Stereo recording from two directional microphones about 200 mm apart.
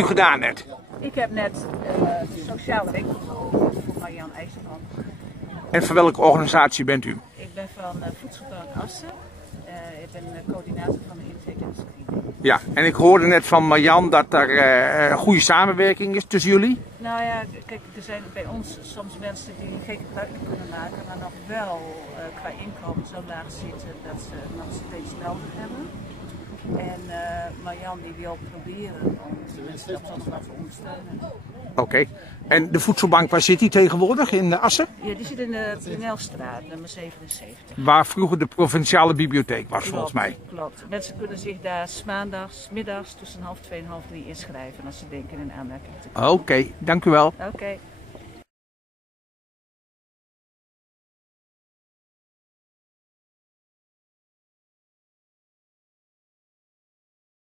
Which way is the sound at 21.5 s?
10° left (ahead or behind).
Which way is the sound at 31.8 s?
15° left (ahead or behind).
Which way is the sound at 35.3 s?
5° left (ahead or behind).